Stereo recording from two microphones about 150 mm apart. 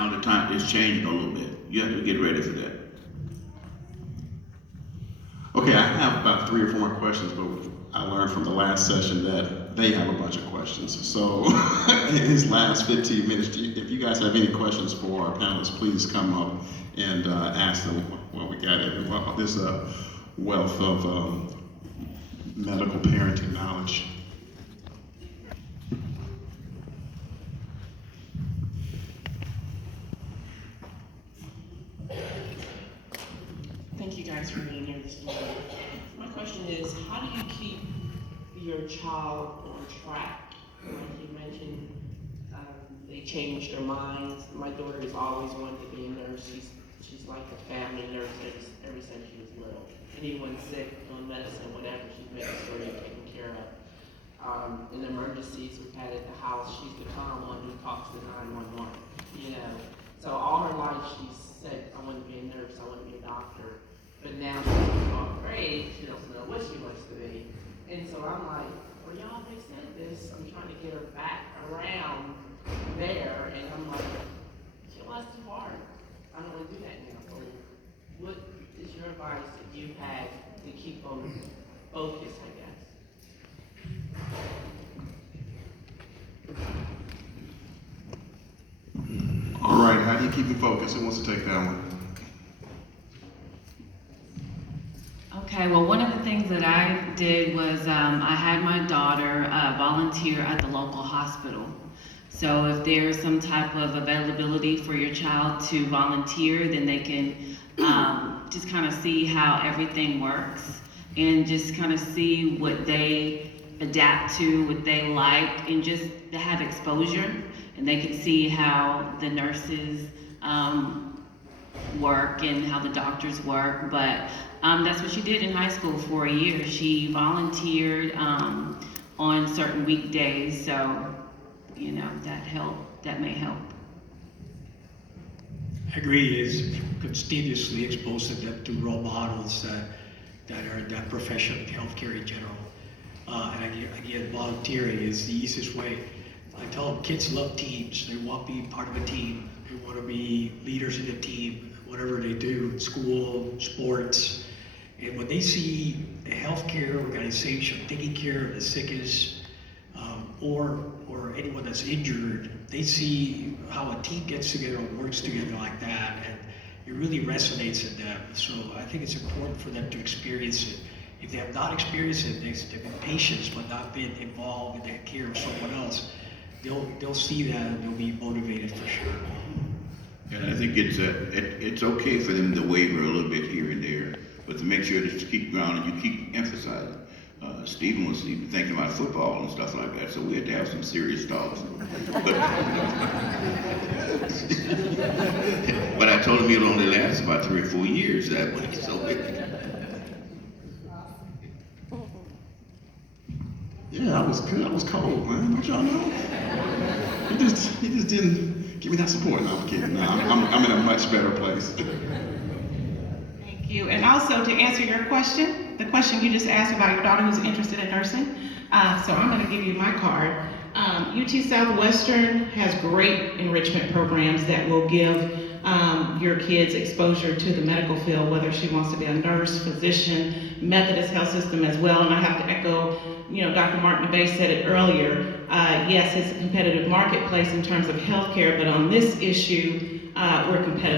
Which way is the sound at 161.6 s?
60° right (ahead or behind).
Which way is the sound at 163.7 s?
60° right (ahead or behind).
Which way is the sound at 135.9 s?
60° right (ahead or behind).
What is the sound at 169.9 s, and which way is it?
A man's voice, 60° right (ahead or behind).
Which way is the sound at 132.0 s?
55° right (ahead or behind).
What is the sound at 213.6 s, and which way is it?
A woman's voice, 55° right (ahead or behind).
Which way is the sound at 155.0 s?
60° right (ahead or behind).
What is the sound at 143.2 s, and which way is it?
A man's voice, 60° right (ahead or behind).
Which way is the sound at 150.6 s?
60° right (ahead or behind).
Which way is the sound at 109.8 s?
50° right (ahead or behind).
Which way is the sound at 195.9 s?
55° right (ahead or behind).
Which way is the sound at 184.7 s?
55° right (ahead or behind).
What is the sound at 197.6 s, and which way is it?
A woman's voice, 60° right (ahead or behind).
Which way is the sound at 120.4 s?
55° right (ahead or behind).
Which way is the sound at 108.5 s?
55° right (ahead or behind).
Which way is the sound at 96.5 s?
55° right (ahead or behind).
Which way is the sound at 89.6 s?
55° right (ahead or behind).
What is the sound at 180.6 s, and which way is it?
A man's voice, 55° right (ahead or behind).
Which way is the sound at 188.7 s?
55° right (ahead or behind).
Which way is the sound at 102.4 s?
60° right (ahead or behind).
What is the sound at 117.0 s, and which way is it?
A woman's voice, 55° right (ahead or behind).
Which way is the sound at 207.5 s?
60° right (ahead or behind).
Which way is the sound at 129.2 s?
55° right (ahead or behind).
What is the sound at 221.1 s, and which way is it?
A man's voice, 65° right (ahead or behind).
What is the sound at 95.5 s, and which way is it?
A woman's voice, 50° right (ahead or behind).